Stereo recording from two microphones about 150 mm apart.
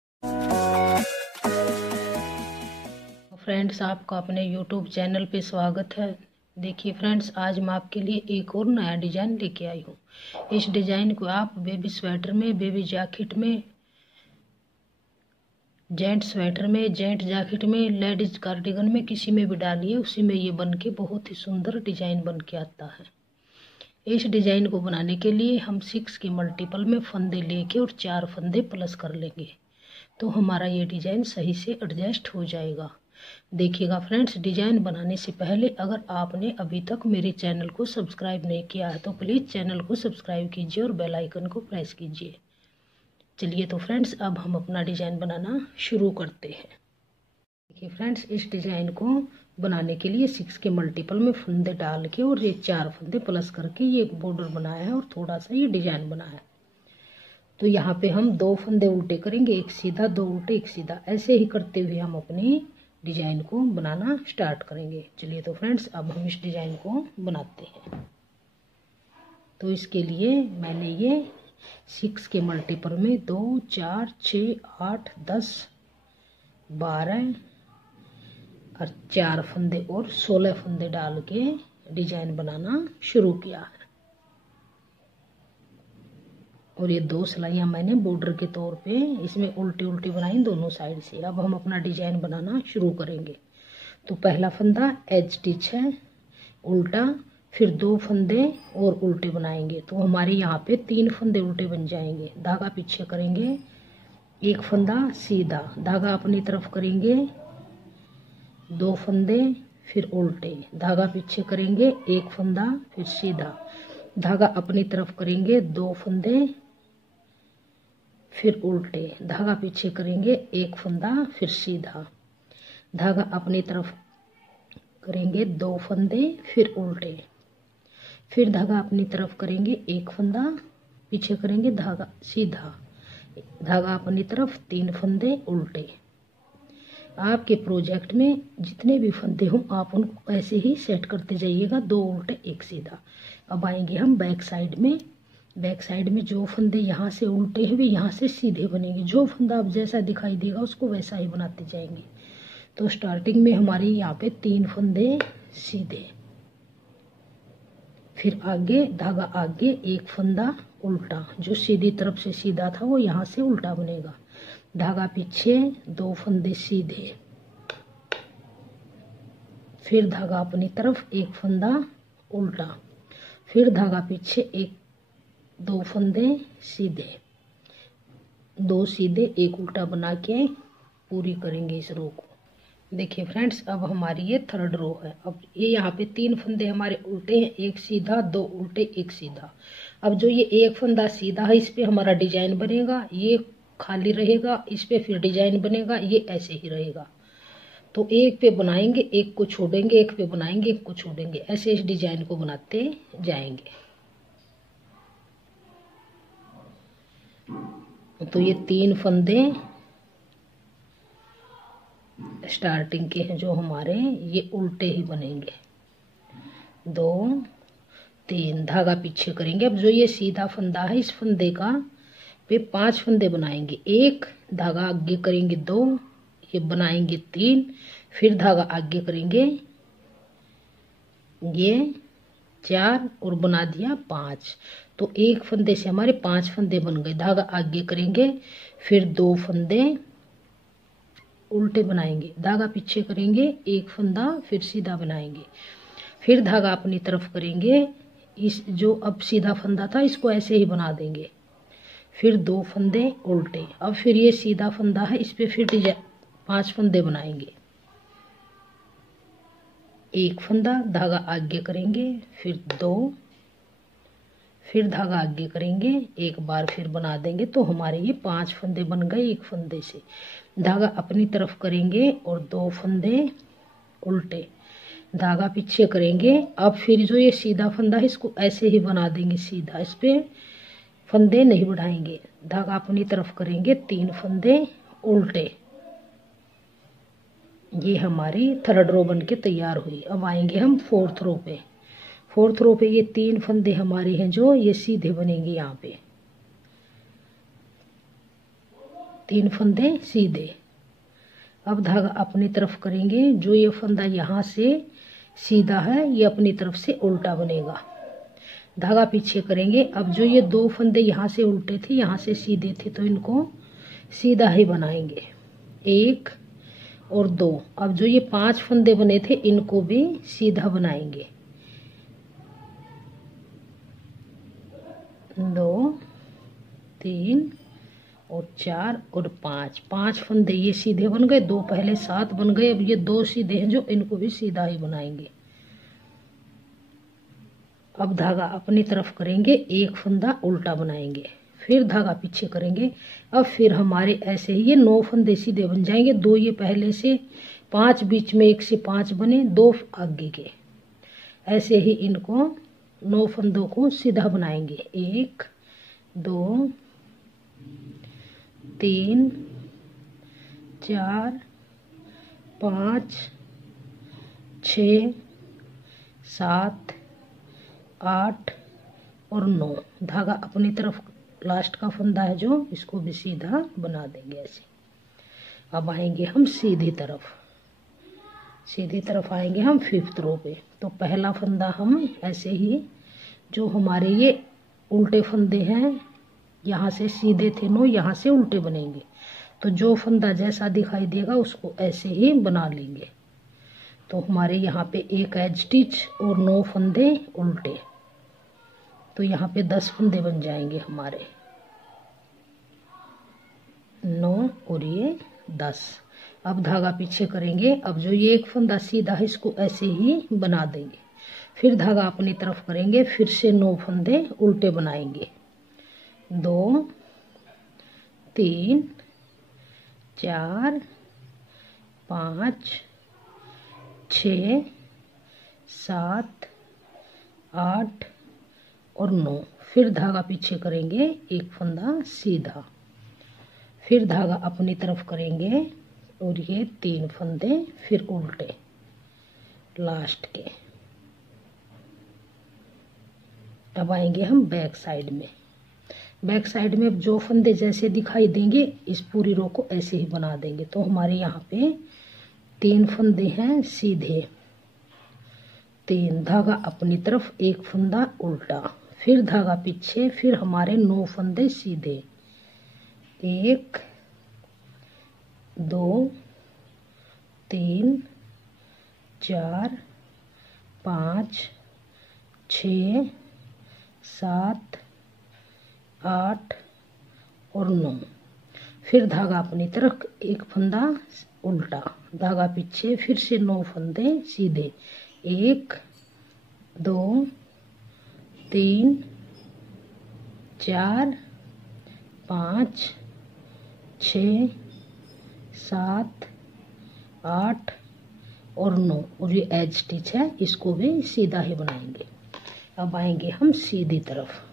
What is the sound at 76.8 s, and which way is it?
Speech, 20° right (ahead or behind).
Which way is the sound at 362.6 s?
15° right (ahead or behind).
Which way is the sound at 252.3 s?
10° right (ahead or behind).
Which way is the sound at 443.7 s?
20° right (ahead or behind).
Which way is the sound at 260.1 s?
15° right (ahead or behind).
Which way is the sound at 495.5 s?
20° right (ahead or behind).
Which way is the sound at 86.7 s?
20° right (ahead or behind).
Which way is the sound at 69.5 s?
25° right (ahead or behind).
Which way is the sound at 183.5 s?
5° right (ahead or behind).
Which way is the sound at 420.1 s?
20° right (ahead or behind).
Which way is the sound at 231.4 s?
10° right (ahead or behind).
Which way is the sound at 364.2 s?
15° right (ahead or behind).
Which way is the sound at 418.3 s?
15° right (ahead or behind).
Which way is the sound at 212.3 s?
15° right (ahead or behind).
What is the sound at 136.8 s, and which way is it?
Music, 20° right (ahead or behind).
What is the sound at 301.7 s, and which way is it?
A woman's voice, 15° right (ahead or behind).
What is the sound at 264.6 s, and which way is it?
A woman's voice, 15° right (ahead or behind).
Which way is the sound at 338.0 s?
15° right (ahead or behind).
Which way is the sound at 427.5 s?
20° right (ahead or behind).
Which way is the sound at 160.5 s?
25° right (ahead or behind).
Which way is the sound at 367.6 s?
15° right (ahead or behind).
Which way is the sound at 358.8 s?
15° right (ahead or behind).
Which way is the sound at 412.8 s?
15° right (ahead or behind).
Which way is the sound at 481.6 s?
20° right (ahead or behind).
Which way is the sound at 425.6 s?
15° right (ahead or behind).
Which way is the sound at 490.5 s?
20° right (ahead or behind).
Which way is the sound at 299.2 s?
15° right (ahead or behind).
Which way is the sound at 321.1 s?
15° right (ahead or behind).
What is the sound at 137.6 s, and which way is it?
Speech, 20° right (ahead or behind).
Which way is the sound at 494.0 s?
20° right (ahead or behind).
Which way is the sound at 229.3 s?
10° right (ahead or behind).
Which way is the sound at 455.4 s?
20° right (ahead or behind).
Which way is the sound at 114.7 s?
20° right (ahead or behind).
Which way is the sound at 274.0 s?
15° right (ahead or behind).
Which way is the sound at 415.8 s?
15° right (ahead or behind).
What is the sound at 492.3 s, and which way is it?
Speech, 20° right (ahead or behind).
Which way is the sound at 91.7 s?
15° right (ahead or behind).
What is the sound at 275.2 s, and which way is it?
A woman's voice, 15° right (ahead or behind).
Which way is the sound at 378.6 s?
20° right (ahead or behind).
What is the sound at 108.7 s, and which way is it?
Speech, 20° right (ahead or behind).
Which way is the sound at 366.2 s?
15° right (ahead or behind).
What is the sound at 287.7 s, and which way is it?
A woman's voice, 15° right (ahead or behind).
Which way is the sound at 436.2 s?
20° right (ahead or behind).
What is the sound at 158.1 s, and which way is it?
Speech, 20° right (ahead or behind).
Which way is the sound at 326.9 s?
15° right (ahead or behind).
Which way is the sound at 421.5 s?
15° right (ahead or behind).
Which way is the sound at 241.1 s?
15° right (ahead or behind).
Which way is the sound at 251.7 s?
15° right (ahead or behind).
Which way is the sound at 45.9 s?
5° right (ahead or behind).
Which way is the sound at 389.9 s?
15° right (ahead or behind).